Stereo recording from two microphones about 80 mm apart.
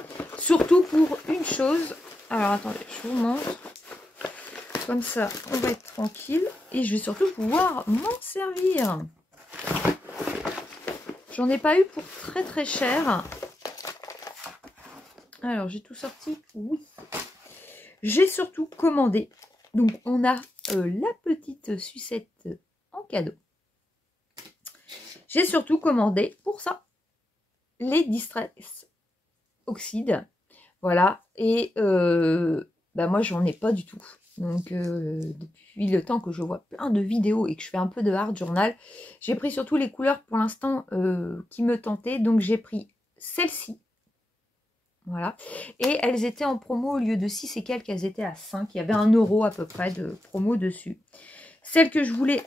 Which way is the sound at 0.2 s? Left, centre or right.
Centre.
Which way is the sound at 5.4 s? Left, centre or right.
Left.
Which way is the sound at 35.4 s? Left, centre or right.
Centre.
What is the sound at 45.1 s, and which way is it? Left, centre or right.
Speech, left.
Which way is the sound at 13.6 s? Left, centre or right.
Left.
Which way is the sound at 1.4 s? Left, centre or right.
Centre.